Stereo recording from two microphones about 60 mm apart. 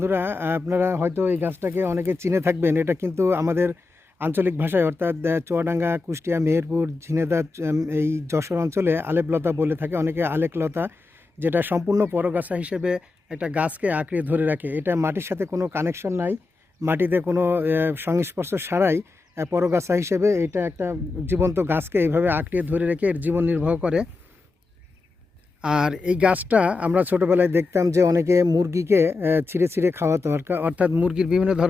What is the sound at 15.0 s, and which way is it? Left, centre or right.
Speech, right.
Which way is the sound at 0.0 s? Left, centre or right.
Right.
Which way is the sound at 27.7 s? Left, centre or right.
Right.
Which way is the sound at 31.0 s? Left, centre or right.
Centre.